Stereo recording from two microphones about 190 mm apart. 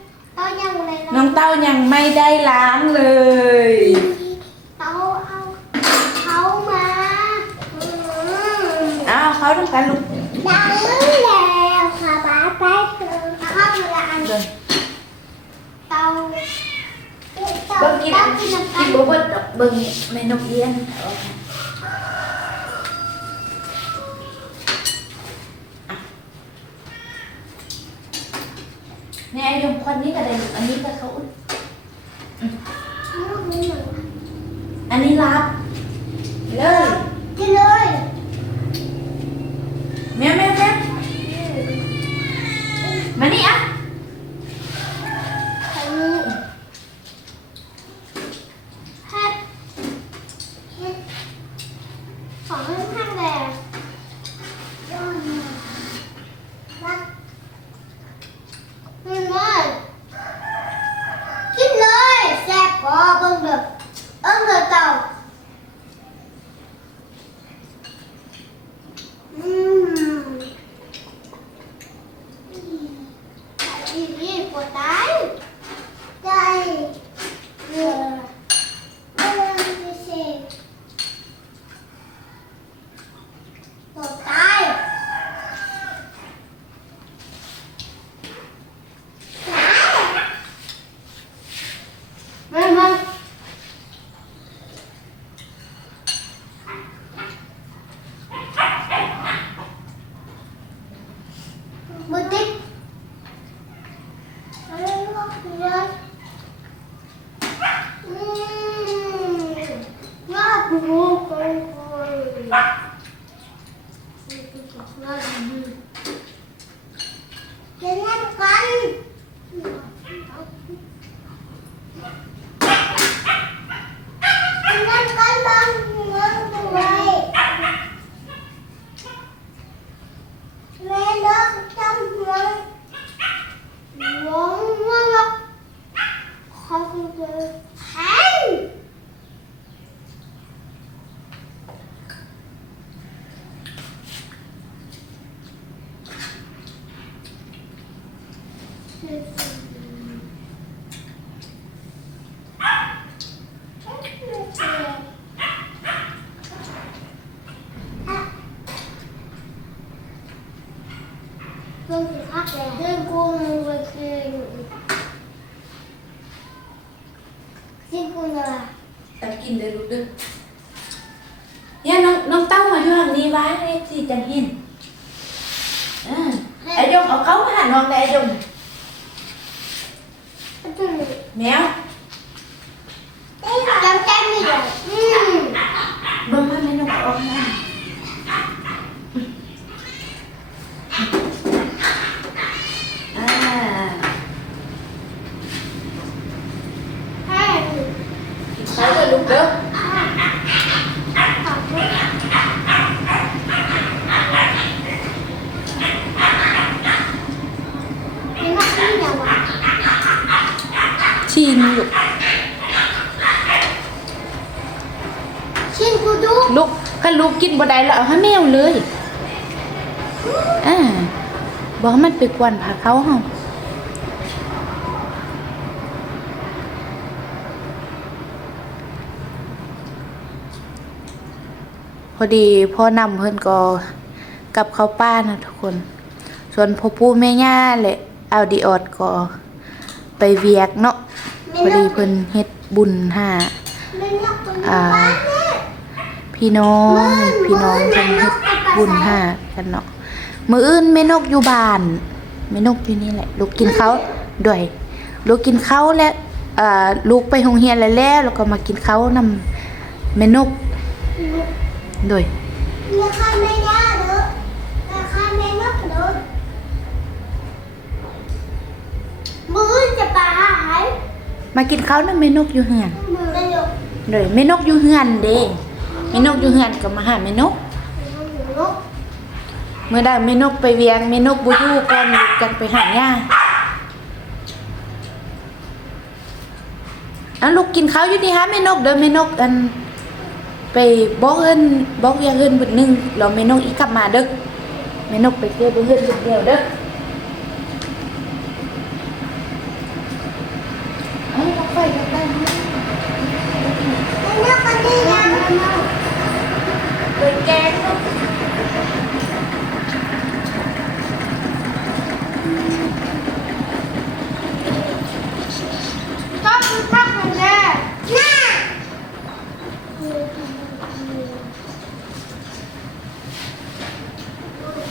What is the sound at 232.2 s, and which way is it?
A woman's voice, 20° left (ahead or behind).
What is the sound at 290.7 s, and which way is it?
A woman's voice, 25° left (ahead or behind).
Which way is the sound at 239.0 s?
5° left (ahead or behind).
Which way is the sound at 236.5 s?
15° left (ahead or behind).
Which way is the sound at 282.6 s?
25° left (ahead or behind).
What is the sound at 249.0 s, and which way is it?
A woman's voice, 20° left (ahead or behind).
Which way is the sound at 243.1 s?
20° left (ahead or behind).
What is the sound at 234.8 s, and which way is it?
A woman's voice, 20° left (ahead or behind).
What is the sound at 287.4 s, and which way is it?
A woman's voice, 20° left (ahead or behind).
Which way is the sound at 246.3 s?
20° left (ahead or behind).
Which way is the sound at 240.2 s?
20° left (ahead or behind).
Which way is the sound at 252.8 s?
20° left (ahead or behind).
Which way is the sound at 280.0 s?
25° left (ahead or behind).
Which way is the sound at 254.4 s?
15° left (ahead or behind).